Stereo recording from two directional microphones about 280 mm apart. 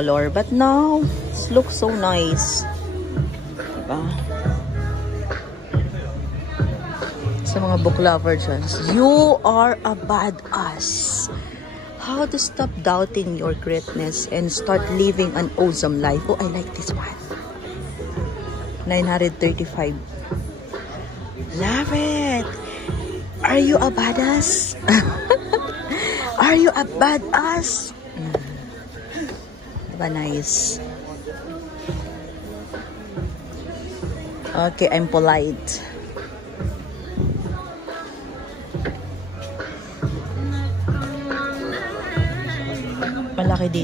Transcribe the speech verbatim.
color, but now it looks so nice. Diba? Sa mga book lover dyan, you are a badass. How to stop doubting your greatness and start living an awesome life. Oh, I like this one. nine hundred thirty-five. Love it. Are you a badass? Are you a badass? Diba nice? Okay, I'm polite. Malaki din.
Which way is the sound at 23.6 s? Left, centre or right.
Left.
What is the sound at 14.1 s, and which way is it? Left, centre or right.
Speech, left.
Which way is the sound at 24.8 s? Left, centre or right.
Centre.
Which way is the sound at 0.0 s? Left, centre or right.
Centre.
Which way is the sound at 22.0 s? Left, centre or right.
Left.